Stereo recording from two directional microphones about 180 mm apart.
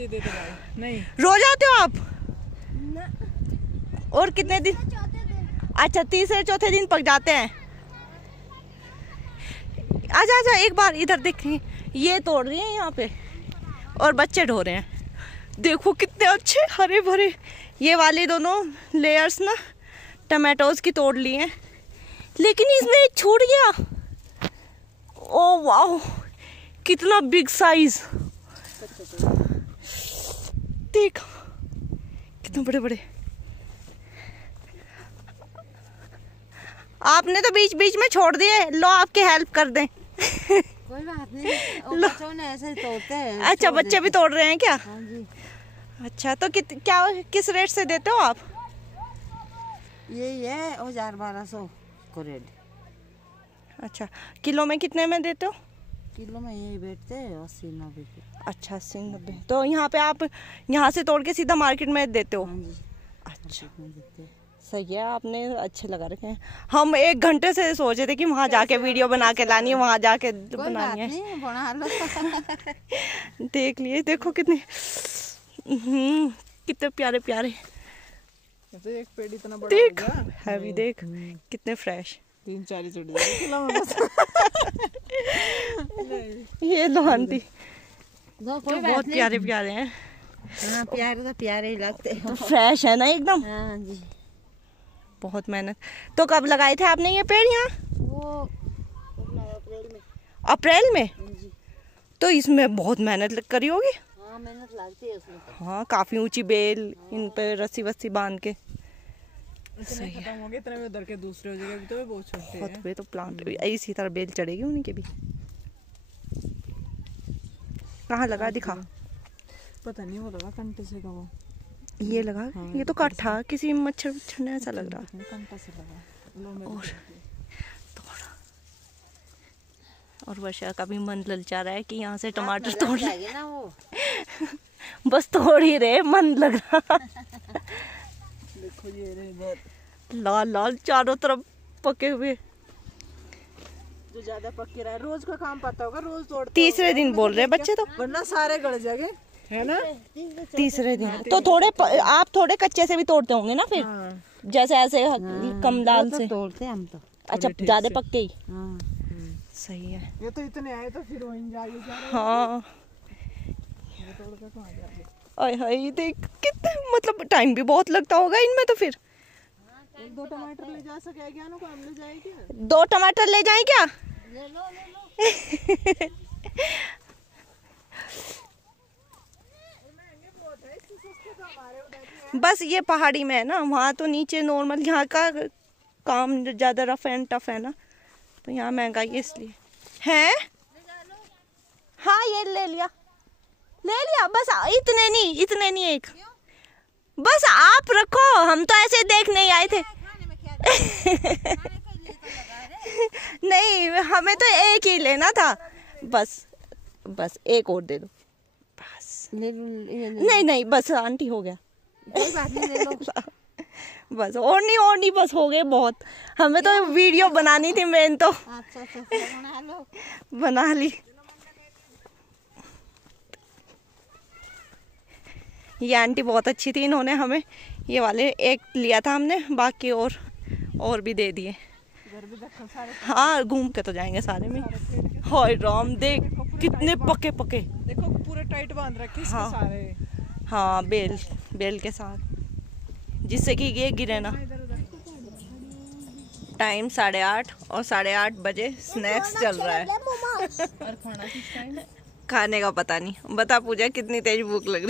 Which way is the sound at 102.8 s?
5° right (ahead or behind).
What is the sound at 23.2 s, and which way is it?
Speech, 20° left (ahead or behind).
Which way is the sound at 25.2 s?
20° left (ahead or behind).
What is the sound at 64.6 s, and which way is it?
Speech, 25° right (ahead or behind).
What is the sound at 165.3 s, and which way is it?
Speech, centre (ahead or behind).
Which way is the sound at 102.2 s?
15° left (ahead or behind).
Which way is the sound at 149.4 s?
40° right (ahead or behind).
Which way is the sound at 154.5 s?
35° right (ahead or behind).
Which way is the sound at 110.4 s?
65° left (ahead or behind).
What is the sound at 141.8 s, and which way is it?
Speech, 15° right (ahead or behind).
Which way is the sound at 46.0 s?
Centre (ahead or behind).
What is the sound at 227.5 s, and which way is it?
A woman's voice, centre (ahead or behind).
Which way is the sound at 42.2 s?
5° left (ahead or behind).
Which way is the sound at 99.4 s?
Centre (ahead or behind).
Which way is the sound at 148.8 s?
20° right (ahead or behind).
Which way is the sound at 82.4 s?
30° left (ahead or behind).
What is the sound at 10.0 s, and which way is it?
Speech, 15° right (ahead or behind).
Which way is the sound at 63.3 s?
15° right (ahead or behind).